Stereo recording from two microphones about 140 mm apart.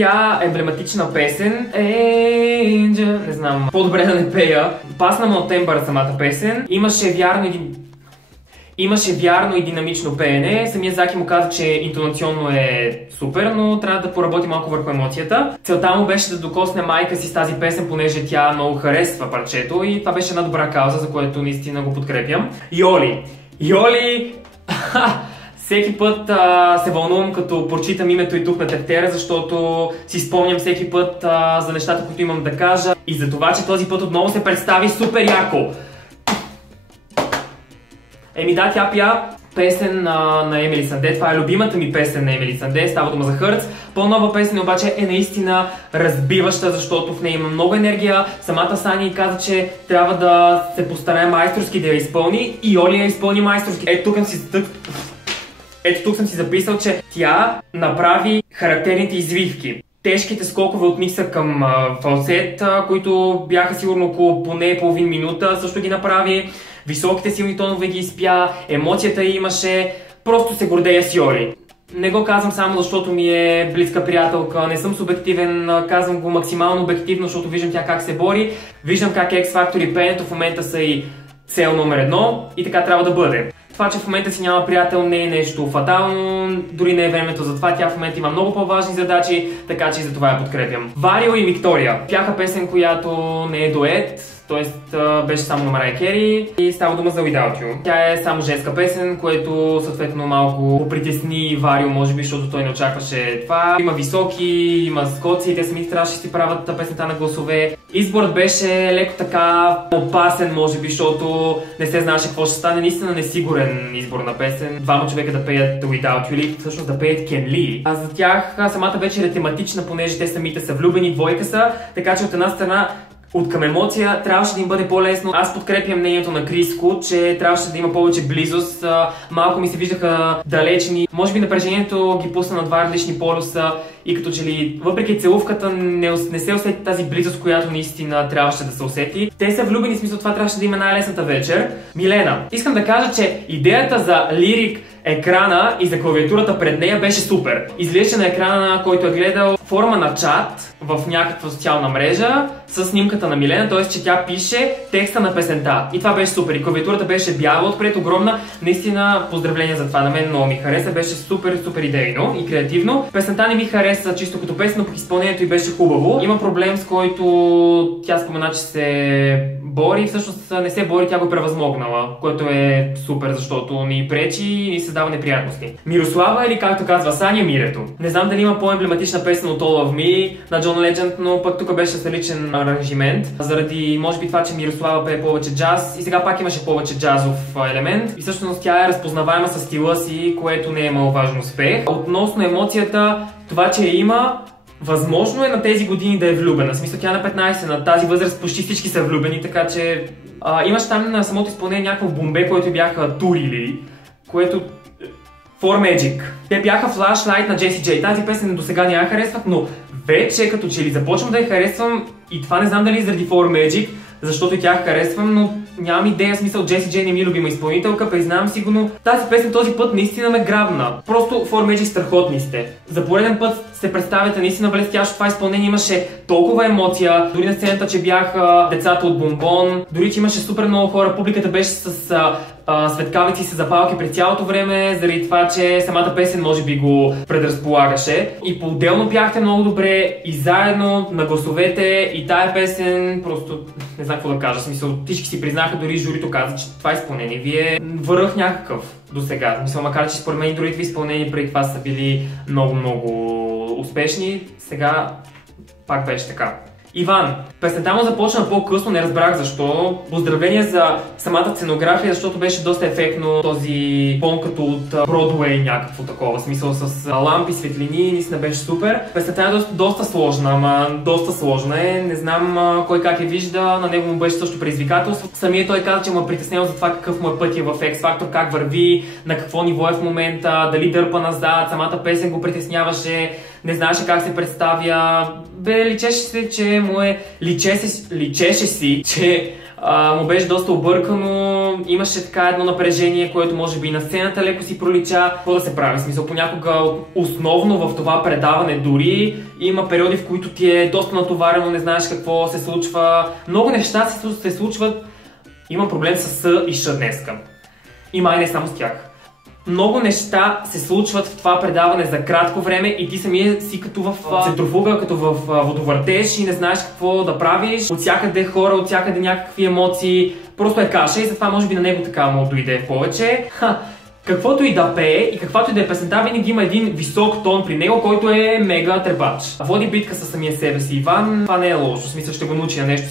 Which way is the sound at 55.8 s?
10° right (ahead or behind).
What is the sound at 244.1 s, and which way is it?
Speech, 10° right (ahead or behind).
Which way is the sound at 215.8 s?
5° right (ahead or behind).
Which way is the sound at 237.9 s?
10° right (ahead or behind).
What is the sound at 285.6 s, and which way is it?
Speech, 10° right (ahead or behind).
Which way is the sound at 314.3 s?
10° right (ahead or behind).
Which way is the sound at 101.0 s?
10° right (ahead or behind).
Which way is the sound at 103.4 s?
5° right (ahead or behind).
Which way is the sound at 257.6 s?
10° right (ahead or behind).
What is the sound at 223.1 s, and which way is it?
Speech, centre (ahead or behind).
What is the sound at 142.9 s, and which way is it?
Speech, 10° right (ahead or behind).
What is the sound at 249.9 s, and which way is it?
Speech, 5° right (ahead or behind).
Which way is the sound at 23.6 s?
15° right (ahead or behind).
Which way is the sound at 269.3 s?
10° right (ahead or behind).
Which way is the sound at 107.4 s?
10° right (ahead or behind).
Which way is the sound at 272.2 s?
5° right (ahead or behind).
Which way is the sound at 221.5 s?
20° right (ahead or behind).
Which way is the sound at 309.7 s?
5° right (ahead or behind).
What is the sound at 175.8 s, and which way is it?
Speech, 15° right (ahead or behind).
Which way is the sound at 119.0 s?
10° right (ahead or behind).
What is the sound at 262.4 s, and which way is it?
Speech, 5° right (ahead or behind).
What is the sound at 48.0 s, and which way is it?
Speech, 5° right (ahead or behind).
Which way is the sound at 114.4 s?
10° right (ahead or behind).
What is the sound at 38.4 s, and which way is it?
Speech, 10° right (ahead or behind).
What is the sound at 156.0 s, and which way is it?
Speech, 10° right (ahead or behind).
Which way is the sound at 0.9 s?
10° right (ahead or behind).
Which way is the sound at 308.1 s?
10° right (ahead or behind).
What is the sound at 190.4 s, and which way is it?
Speech, 5° right (ahead or behind).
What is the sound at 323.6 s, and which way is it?
Speech, 10° right (ahead or behind).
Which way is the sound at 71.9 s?
10° right (ahead or behind).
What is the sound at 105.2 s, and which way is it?
Speech, 15° right (ahead or behind).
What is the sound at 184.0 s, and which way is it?
Speech, 10° right (ahead or behind).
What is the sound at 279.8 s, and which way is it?
Speech, 10° right (ahead or behind).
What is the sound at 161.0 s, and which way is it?
Speech, 10° right (ahead or behind).